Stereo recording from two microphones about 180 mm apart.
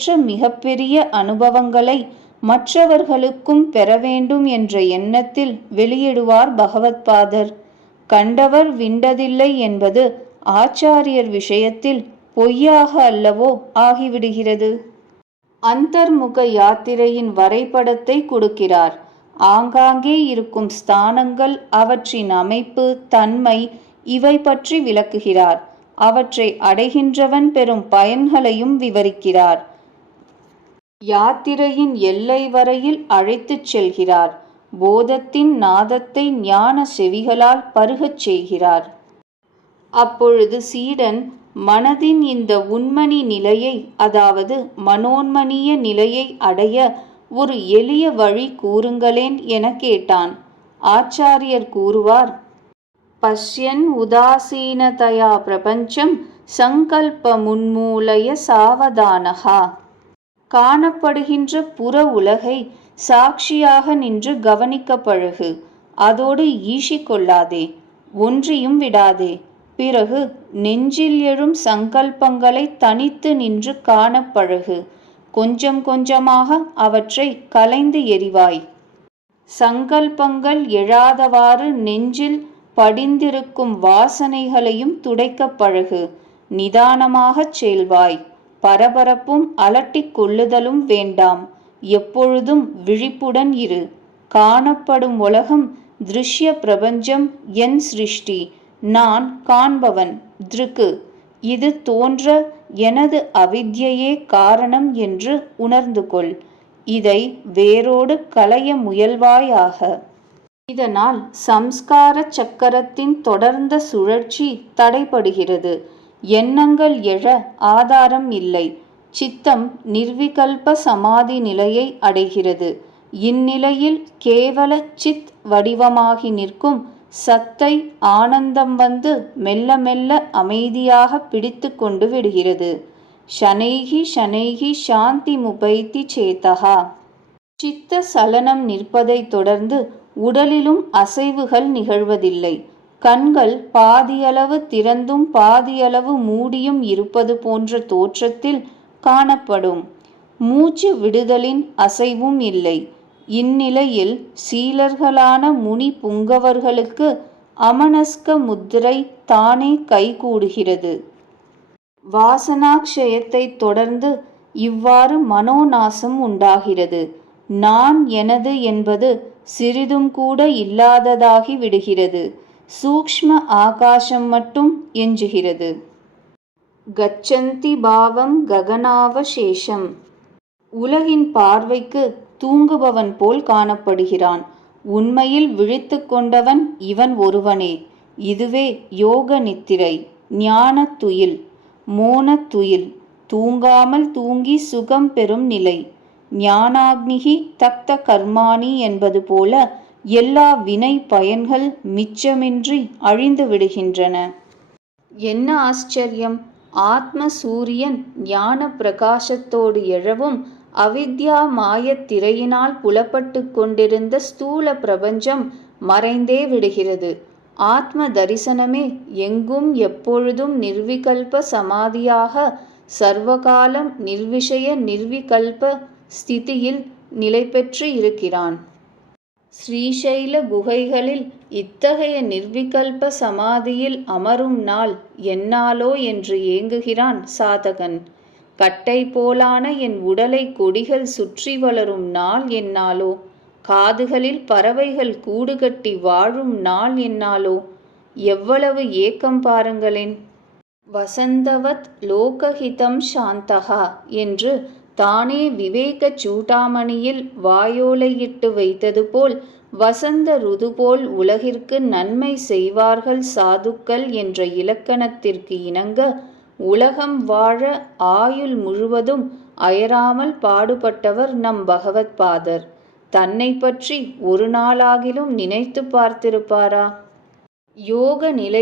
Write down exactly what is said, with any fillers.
மற்ற மிகப்பெரிய அனுபவங்களை மற்றவர்களுக்கும் பெற வேண்டும் என்ற எண்ணத்தில் வெளியிடுவார் பகவத்பாதர். கண்டவர் விண்டதில்லை என்பது ஆச்சாரியர் விஷயத்தில் பொய்யாக அல்லவோ ஆகிவிடுகிறது. அந்தர்முக யாத்திரையின் வரைபடத்தை கொடுக்கிறார். ஆங்காங்கே இருக்கும் ஸ்தானங்கள், அவற்றின் அமைப்பு, தன்மை இவை பற்றி விளக்குகிறார். அவற்றை அடைகின்றவன் பெறும் பயன்களையும் விவரிக்கிறார். யாத்திரையின் எல்லை வரையில் அழைத்துச் செல்கிறார். போதத்தின் நாதத்தை ஞான செவிகளால் பருகச் செய்கிறார். அப்பொழுது சீடன் மனதின் இந்த உண்மணி நிலையை, அதாவது மனோன்மணிய நிலையை அடைய ஒரு எளிய வழி கூறுங்களேன் என கேட்டான். ஆச்சாரியர் கூறுவார், பஷ்யன் உதாசீனதயா பிரபஞ்சம் சங்கல்ப முன்மூலய சாவதானஹா. காணப்படுகின்ற புற உலகை சாட்சியாக நின்று கவனிக்க பழகு. அதோடு ஈசிக்கொள்ளாதே, ஒன்றியும் விடாதே. பிறகு நெஞ்சில் எழும் சங்கல்பங்களை தனித்து நின்று காணப்பழகு. கொஞ்சம் கொஞ்சமாக அவற்றை கலைந்து எறிவாய். சங்கல்பங்கள் எழாதவாறு நெஞ்சில் படிந்திருக்கும் வாசனைகளையும் துடைக்க பழகு. நிதானமாகச் செல்வாய். பரபரப்பும் அலட்டிக் கொள்ளுதலும் வேண்டாம். எப்பொழுதும் விழிப்புடன் இரு. காணப்படும் உலகம் திருஷ்ய பிரபஞ்சம் என் சிருஷ்டி. நான் காண்பவன் திருக்கு. இது தோன்ற எனது அவித்யையே காரணம் என்று உணர்ந்து கொள். இதை வேரோடு களைய முயல்வாயாக. இதனால் சம்ஸ்கார சக்கரத்தின் தொடர்ந்த சுழற்சி தடைபடுகிறது. எண்ணங்கள் எழ ஆதாரம் இல்லை. சித்தம் நிர்விகல்ப சமாதி நிலையை அடைகிறது. இந்நிலையில் கேவல சித் வடிவமாகி நிற்கும் சத்தை ஆனந்தம் வந்து மெல்ல மெல்ல அமைதியாக பிடித்து கொண்டு விடுகிறது. ஷனைகி ஷனைகி சாந்தி முபைத்தி சேதகா. சித்த சலனம் நிற்பதை தொடர்ந்து உடலிலும் அசைவுகள் நிகழ்வதில்லை. கண்கள் பாதியளவு திறந்தும் பாதியளவு மூடியும் இருப்பது போன்ற தோற்றத்தில் காணப்படும். மூச்சு விடுதலின் அசைவும் இல்லை. இந்நிலையில் சீலர்களான முனி புங்கவர்களுக்கு அமனஸ்க முத்திரை தானே கைகூடுகிறது. வாசனாக்ஷயத்தை தொடர்ந்து இவ்வாறு மனோநாசம் உண்டாகிறது. நான் எனது என்பது சிறிதும் கூட இல்லாததாகி விடுகிறது. சூக்ஷ்ம ஆகாசம் மட்டும் எஞ்சுகிறது. கச்சந்தி பாவம் ககனாவசேஷம். உலகின் பார்வைக்கு தூங்குபவன் போல் காணப்படுகிறான். உண்மையில் விழித்து கொண்டவன் இவன் ஒருவனே. இதுவே யோக நித்திரை, ஞான துயில், மோன துயில், தூங்காமல் தூங்கி சுகம் பெறும் நிலை. ஞானாக்னிகி தக்த கர்மாணி என்பது போல எல்லா வினை பயன்கள் மிச்சமின்றி அழிந்து விடுகின்றன. என்ன ஆச்சரியம்! ஆத்ம சூரியன் ஞான பிரகாசத்தோடு எழவும் அவித்யா மாயத்திரையினால் புலப்பட்டு கொண்டிருந்த ஸ்தூல பிரபஞ்சம் மறைந்தே விடுகிறது. ஆத்ம தரிசனமே எங்கும் எப்பொழுதும் நிர்விகல்ப சமாதியாக சர்வகாலம் நிர்விஷய நிர்விகல்ப ஸ்திதியில் நிலை பெற்று இருக்கிறான். ஸ்ரீசைல குகைகளில் இத்தகைய நிர்விகல்ப சமாதியில் அமரும் நாள் என்னாலோ என்று ஏங்குகிறான் சாதகன். கட்டை போலான என் உடலை கொடிகள் சுற்றி வளரும் நாள் என்னாலோ, காதுகளில் பறவைகள் கூடுகட்டி வாழும் நாள் என்னாலோ. எவ்வளவு ஏக்கம் பாருங்களேன்! வசந்தவத் லோகஹிதம் சாந்தகா என்று தானே விவேக சூடாமணியில் வாயோலையிட்டு வைத்தது போல் வசந்த ருது போல் உலகிற்கு நன்மை செய்வார்கள் சாதுக்கள் என்ற இலக்கணத்திற்கு இணங்க உலகம் வாழ ஆயுள் முழுவதும் அயராமல் பாடுபட்டவர் நம் பகவத்பாதர். தன்னை பற்றி ஒரு நாளாகிலும் நினைத்து பார்த்திருப்பாரா? யோக நிலை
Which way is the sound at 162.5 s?
30° right (ahead or behind).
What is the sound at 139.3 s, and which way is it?
A woman's voice, 30° right (ahead or behind).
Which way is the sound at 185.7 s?
35° right (ahead or behind).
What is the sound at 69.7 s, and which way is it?
A woman's voice, 35° right (ahead or behind).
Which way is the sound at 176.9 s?
25° right (ahead or behind).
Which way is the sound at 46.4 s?
35° right (ahead or behind).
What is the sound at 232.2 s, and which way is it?
A woman's voice, 35° right (ahead or behind).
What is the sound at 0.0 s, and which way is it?
A woman's voice, 35° right (ahead or behind).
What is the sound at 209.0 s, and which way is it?
A woman's voice, 30° right (ahead or behind).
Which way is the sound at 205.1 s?
30° right (ahead or behind).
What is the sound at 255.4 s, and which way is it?
Speech, 35° right (ahead or behind).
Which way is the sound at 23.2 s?
40° right (ahead or behind).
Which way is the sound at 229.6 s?
30° right (ahead or behind).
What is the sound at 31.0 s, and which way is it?
A woman's voice, 25° right (ahead or behind).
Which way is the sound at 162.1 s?
30° right (ahead or behind).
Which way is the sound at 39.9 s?
35° right (ahead or behind).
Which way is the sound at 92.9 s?
35° right (ahead or behind).